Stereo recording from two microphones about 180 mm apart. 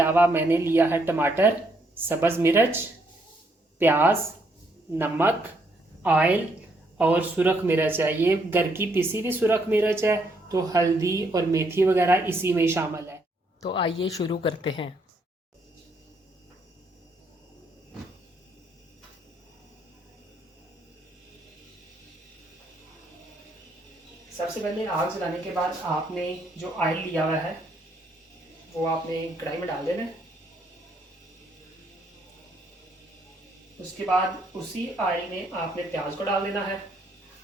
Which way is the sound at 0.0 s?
10° right (ahead or behind).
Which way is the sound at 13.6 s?
30° left (ahead or behind).